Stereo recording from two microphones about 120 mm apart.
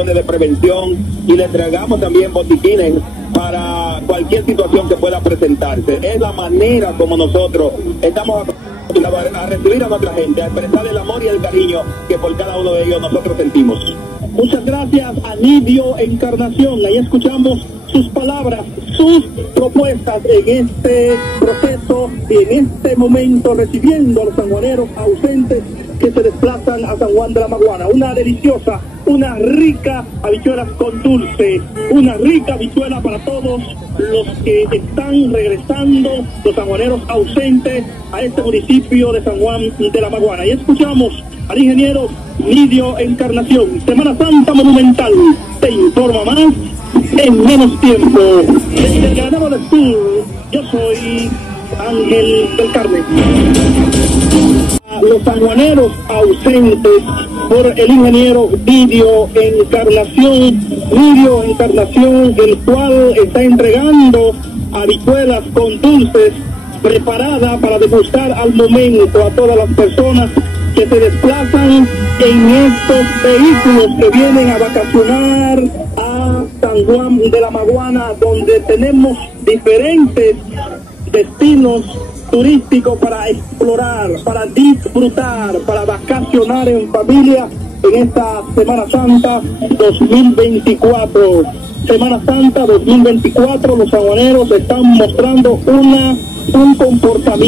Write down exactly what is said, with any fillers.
de prevención y le entregamos también botiquines para cualquier situación que pueda presentarse. Es la manera como nosotros estamos acostumbrados a recibir a nuestra gente, a expresar el amor y el cariño que por cada uno de ellos nosotros sentimos. Muchas gracias a Nidio Encarnación. Ahí escuchamos sus palabras, sus propuestas en este proceso y en este momento recibiendo a los sanjuaneros ausentes que se desplazan a San Juan de la Maguana. Una deliciosa, una rica habichuela con dulce, una rica habichuela para todos los que están regresando, los sanjuaneros ausentes a este municipio de San Juan de la Maguana. Y escuchamos al ingeniero Nidio Encarnación. Semana Santa Monumental te informa más en menos tiempo. Desde el Granado del Sur, yo soy Ángel del Carmen. A los sanjuaneros ausentes por el ingeniero Nidio Encarnación, Nidio Encarnación, el cual está entregando habichuelas con dulces preparada para degustar al momento a todas las personas que se desplazan en estos vehículos que vienen a vacacionar a San Juan de la Maguana, donde tenemos diferentes destinos turísticos para explorar, para disfrutar, para vacacionar en familia en esta Semana Santa dos mil veinticuatro. Semana Santa dos mil veinticuatro, los sanjuaneros están mostrando una, un comportamiento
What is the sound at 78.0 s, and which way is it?
Speech, 20° left (ahead or behind).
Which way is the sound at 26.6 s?
35° left (ahead or behind).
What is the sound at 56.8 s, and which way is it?
Speech, 45° left (ahead or behind).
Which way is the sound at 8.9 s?
45° left (ahead or behind).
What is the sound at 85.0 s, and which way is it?
Music, 10° right (ahead or behind).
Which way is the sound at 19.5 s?
45° left (ahead or behind).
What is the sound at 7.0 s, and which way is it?
A man's voice, 45° left (ahead or behind).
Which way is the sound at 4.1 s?
40° left (ahead or behind).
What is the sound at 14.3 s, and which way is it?
A man's voice, 40° left (ahead or behind).